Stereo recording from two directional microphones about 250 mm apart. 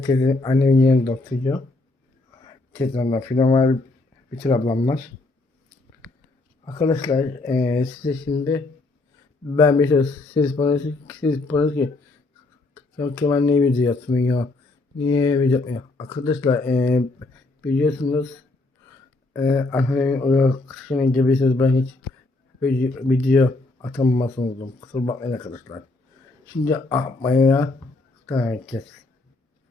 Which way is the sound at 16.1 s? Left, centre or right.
Centre.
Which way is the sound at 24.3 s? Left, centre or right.
Left.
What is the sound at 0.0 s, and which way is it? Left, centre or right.
Speech, centre.